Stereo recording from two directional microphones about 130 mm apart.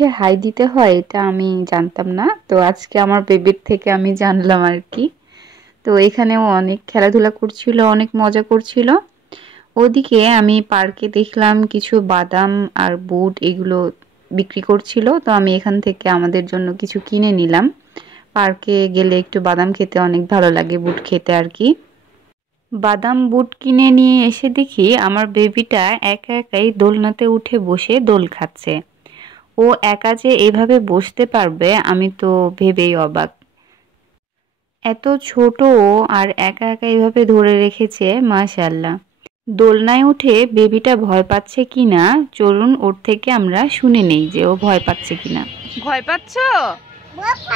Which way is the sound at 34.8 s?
40° right (ahead or behind).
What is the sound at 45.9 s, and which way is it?
Speech, centre (ahead or behind).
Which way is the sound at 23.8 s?
30° right (ahead or behind).